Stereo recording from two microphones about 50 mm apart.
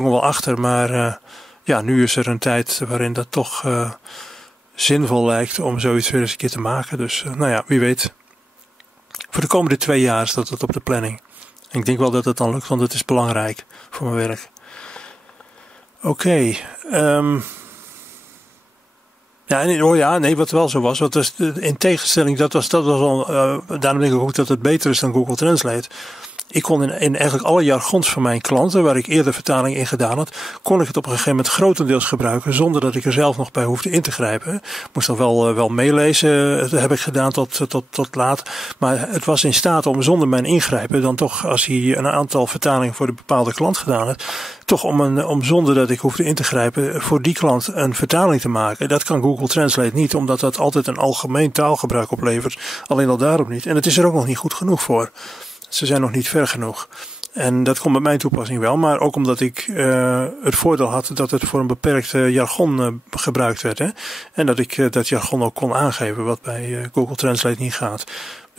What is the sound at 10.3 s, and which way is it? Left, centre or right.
Speech, centre.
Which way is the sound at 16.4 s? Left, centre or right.
Centre.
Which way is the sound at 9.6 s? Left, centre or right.
Centre.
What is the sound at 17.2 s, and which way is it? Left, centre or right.
Speech, right.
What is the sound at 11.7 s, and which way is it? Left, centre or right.
Speech, centre.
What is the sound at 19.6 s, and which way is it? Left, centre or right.
A man's voice, centre.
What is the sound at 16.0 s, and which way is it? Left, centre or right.
A man's voice, centre.